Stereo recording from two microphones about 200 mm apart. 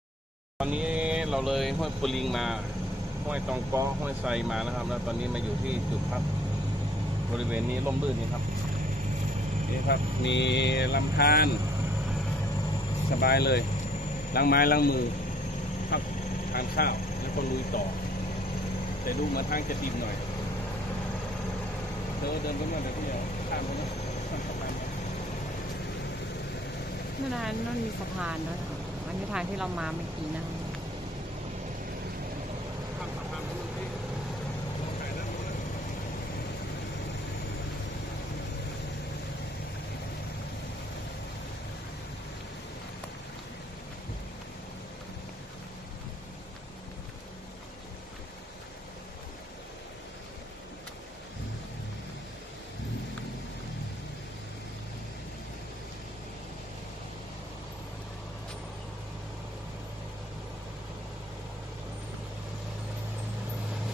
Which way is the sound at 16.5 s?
50° left (ahead or behind).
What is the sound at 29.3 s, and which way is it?
Speech, 5° right (ahead or behind).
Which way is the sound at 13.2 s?
55° left (ahead or behind).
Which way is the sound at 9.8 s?
60° left (ahead or behind).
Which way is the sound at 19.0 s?
45° left (ahead or behind).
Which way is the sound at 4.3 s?
5° right (ahead or behind).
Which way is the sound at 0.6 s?
5° right (ahead or behind).